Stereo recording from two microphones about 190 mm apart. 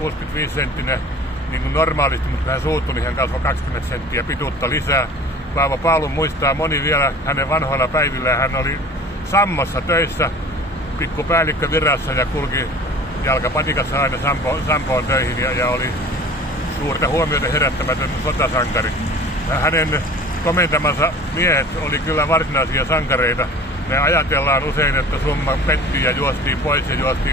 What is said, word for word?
kuusikymmentäviisi senttinen niin kuin normaalisti, mutta hän suuttui, niin hän kasvoi kaksikymmentä senttiä pituutta lisää. Paavo Paalun muistaa moni vielä hänen vanhoilla päivillä. Hän oli Sammossa töissä pikkupäällikkövirassa ja kulki jalkapatikassa aina Sampo, Sampoon töihin ja, ja oli suurta huomiota herättämätön sotasankari. Hänen komentamansa miehet oli kyllä varsinaisia sankareita. Me ajatellaan usein, että summa petti ja juostiin pois ja juostiin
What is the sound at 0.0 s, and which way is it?
Speech, 15° left (ahead or behind).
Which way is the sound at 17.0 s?
15° left (ahead or behind).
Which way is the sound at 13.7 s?
15° left (ahead or behind).